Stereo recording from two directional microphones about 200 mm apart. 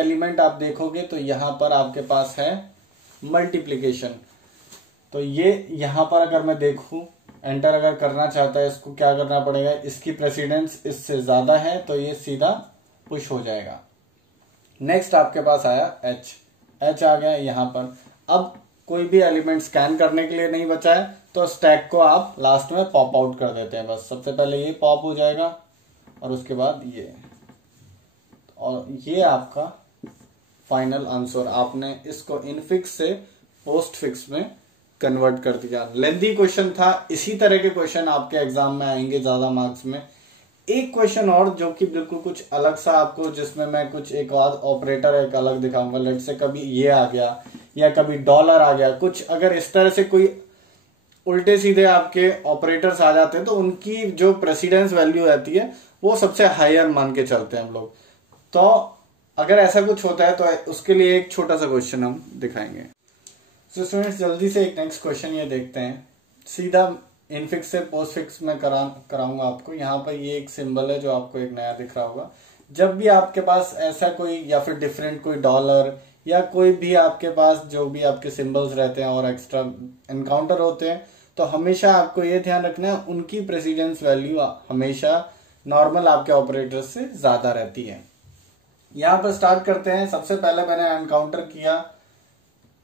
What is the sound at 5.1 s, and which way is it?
Speech, 40° right (ahead or behind).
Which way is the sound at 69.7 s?
50° right (ahead or behind).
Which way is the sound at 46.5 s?
45° right (ahead or behind).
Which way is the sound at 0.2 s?
45° right (ahead or behind).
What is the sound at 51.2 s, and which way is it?
Speech, 50° right (ahead or behind).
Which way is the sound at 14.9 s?
45° right (ahead or behind).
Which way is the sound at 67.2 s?
50° right (ahead or behind).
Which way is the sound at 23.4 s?
40° right (ahead or behind).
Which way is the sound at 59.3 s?
50° right (ahead or behind).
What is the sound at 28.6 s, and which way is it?
Speech, 45° right (ahead or behind).